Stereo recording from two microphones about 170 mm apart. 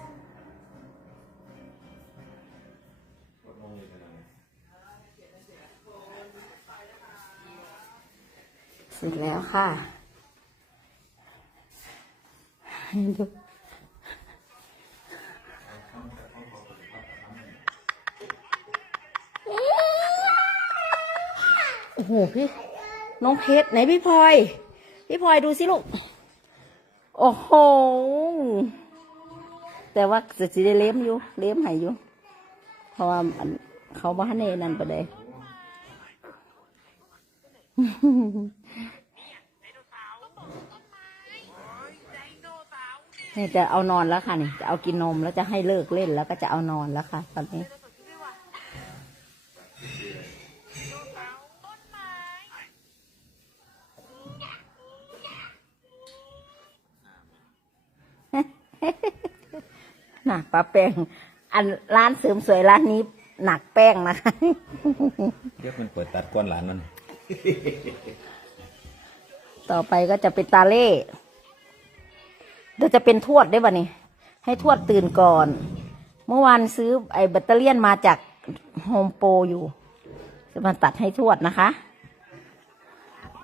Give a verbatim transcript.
กดมองเลยไปเลยเสร็จแล้วค่ะให้ดูโอ้โหพี่น้องเพชรไหนพี่พลอยพี่พลอยดูสิลูกโอ้โหแต่ว่าจะจะได้เลี้ยมอยู่เลี้ยมหายอยู่เพราะว่าเขาบ้านเนนั่นไปเลยนี่จะเอานอนแล้วค่ะนี่จะเอากินนมแล้วจะให้เลิกเล่นแล้วก็จะเอานอนแล้วค่ะตอนนี้หนักปลาแป้งอันร้านเสริมสวยร้านนี้หนักแป้งนะคะเดี๋ยวมันเปิดตัดก้อนหลานมันต่อไปก็จะเป็นตาเล่เดี๋ยวจะเป็นทวดได้ป่ะนี่ให้ทวดตื่นก่อนเมื่อวานซื้อไอ้แบตเตอรี่มาจากโฮมโปรอยู่จะมาตัดให้ทวดนะคะ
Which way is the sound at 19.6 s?
30° left (ahead or behind).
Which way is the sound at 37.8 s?
20° left (ahead or behind).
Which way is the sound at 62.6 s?
5° right (ahead or behind).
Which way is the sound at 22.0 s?
70° left (ahead or behind).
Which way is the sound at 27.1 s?
5° left (ahead or behind).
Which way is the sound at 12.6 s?
35° left (ahead or behind).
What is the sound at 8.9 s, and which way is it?
Speech, 20° left (ahead or behind).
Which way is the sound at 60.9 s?
10° right (ahead or behind).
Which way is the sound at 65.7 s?
50° left (ahead or behind).